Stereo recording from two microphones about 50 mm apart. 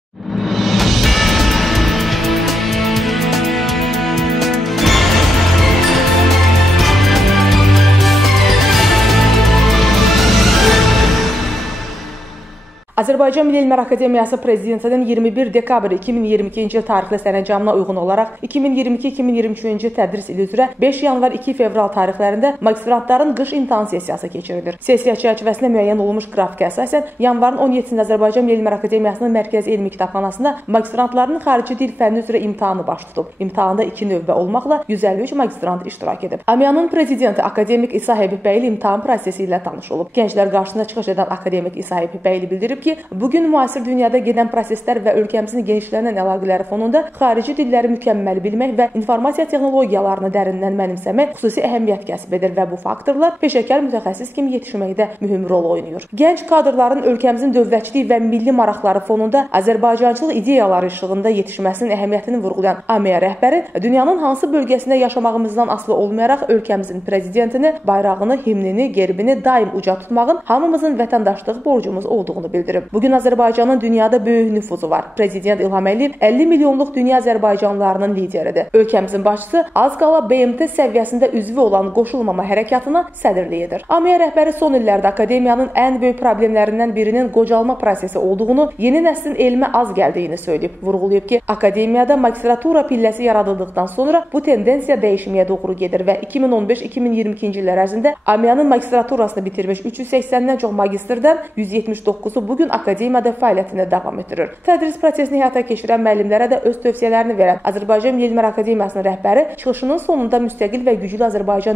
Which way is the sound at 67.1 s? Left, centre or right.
Right.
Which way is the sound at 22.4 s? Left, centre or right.
Right.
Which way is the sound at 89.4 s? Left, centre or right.
Right.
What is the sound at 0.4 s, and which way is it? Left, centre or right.
Music, centre.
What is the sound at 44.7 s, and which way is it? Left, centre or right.
A woman's voice, right.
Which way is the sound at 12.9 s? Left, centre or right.
Right.